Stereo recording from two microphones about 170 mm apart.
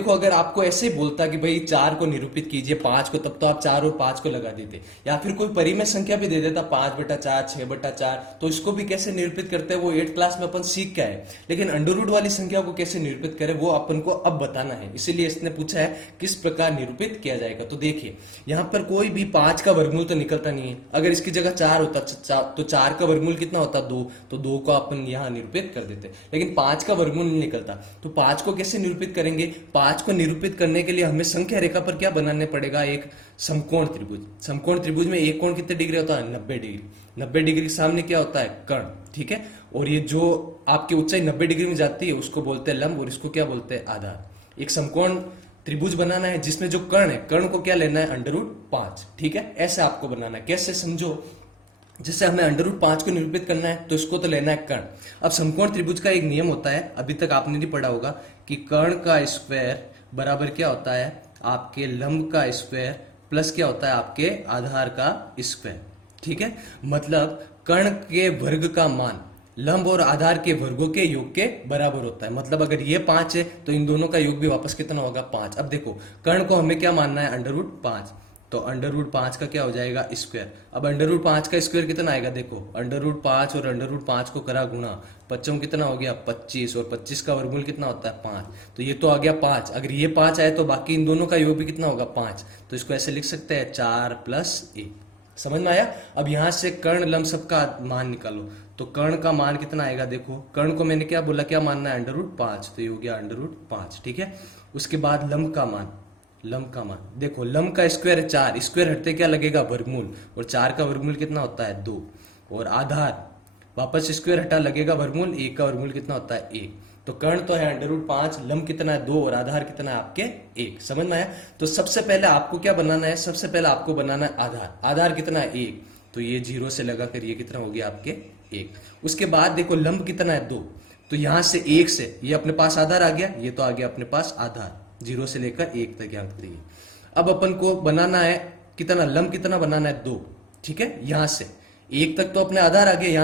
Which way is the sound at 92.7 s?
65° right (ahead or behind).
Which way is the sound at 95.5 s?
45° right (ahead or behind).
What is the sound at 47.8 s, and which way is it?
Speech, 55° right (ahead or behind).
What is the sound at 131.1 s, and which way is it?
Speech, 60° right (ahead or behind).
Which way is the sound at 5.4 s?
40° right (ahead or behind).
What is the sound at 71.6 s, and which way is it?
Speech, 50° right (ahead or behind).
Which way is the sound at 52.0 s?
65° right (ahead or behind).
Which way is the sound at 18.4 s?
50° right (ahead or behind).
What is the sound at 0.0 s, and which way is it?
A man's voice, 40° right (ahead or behind).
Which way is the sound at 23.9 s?
50° right (ahead or behind).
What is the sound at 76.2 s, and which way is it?
Speech, 65° right (ahead or behind).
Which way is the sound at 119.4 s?
50° right (ahead or behind).